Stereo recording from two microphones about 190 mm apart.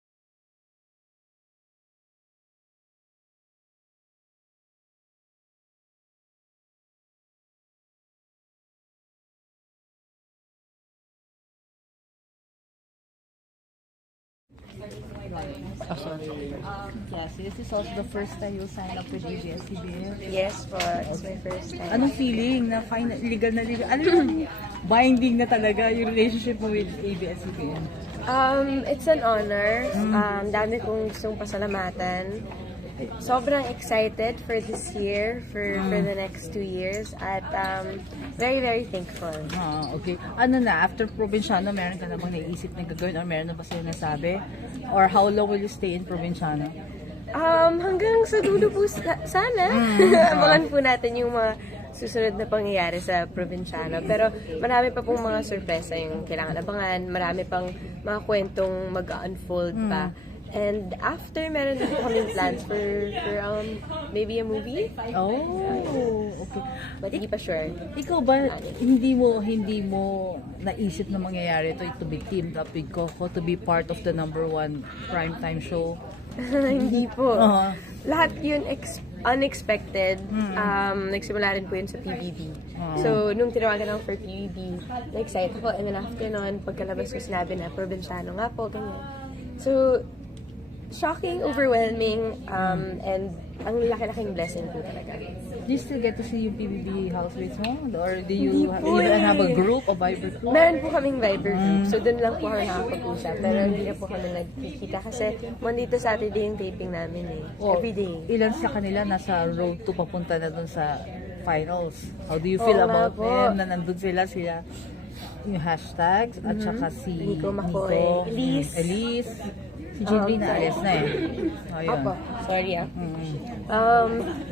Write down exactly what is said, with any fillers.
Oh, sorry. Um, yeah, so this is also the first time you sign up with A B S C B N? Yes po, it's my first time. Anong feeling na final, legal na legal? Ano yung binding na talaga yung relationship mo with A B S C B N? Um, it's an honor. Mm. Um, dami kong gustong pasalamatan. Sobrang excited for this year, for mm. for the next two years, at um, very, very thankful. Ah, okay. Ano na, after Provinciano, meron ka namang naisip na gagawin or meron na pa sila nasabi? Or how long will you stay in Provinciano? Um, hanggang sa dulo po sana. Mm. Abangan po natin yung mga susunod na pangyayari sa Provinciano. Pero marami pa pong mga sorpresa yung kailangan abangan. Marami pang mga kwentong mag-unfold mm. pa. And after, meron din po kaming plans for, for um, maybe a movie. Oh, okay. But hindi pa sure. Ikaw ba, hindi mo hindi mo naisip na mangyayari ito to be teamed up with Coco, to be part of the number one primetime show? Hindi po. Uh-huh. Lahat yun ex- unexpected. Mm-hmm. Um, nagsimula rin po yun sa P B B. Uh-huh. So, nung tinawagan ako for P B B, na-excite ako. And then after nun, pagkalabas ko sinabi na Provinciano nga po, ganyan. So, shocking, overwhelming, um, and ang laki-laking blessing po talaga. Do you still get to see yung P B B housemates mo? Or do you even have a group, a Viber group? Meron po kaming Viber group, so dun lang po kami nakapag-usap. Pero hindi na po kami nagkikita kasi Monday to Saturday yung taping namin eh. Oh, every day. Ilan sa kanila nasa road to papunta na dun sa finals? How do you feel oh, about them na nandun sila sila? Yung hashtags at mm-hmm. saka si Nico Macoy, Nico, Elise. Elise. Si Jindri na ayos na eh. Ayun. Opo, sorry ah. Mm-hmm. Um,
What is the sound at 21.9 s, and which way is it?
A woman's voice, 55° left (ahead or behind).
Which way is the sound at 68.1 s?
60° left (ahead or behind).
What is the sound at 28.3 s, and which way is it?
A woman's voice, 20° left (ahead or behind).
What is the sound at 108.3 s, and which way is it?
A woman's voice, 65° left (ahead or behind).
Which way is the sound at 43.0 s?
65° left (ahead or behind).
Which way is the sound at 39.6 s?
60° left (ahead or behind).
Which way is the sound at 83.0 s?
20° left (ahead or behind).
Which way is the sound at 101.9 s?
20° left (ahead or behind).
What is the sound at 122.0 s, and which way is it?
A woman's voice, 25° left (ahead or behind).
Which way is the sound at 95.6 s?
65° left (ahead or behind).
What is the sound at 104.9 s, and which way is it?
A woman's voice, 20° left (ahead or behind).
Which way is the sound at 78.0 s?
15° left (ahead or behind).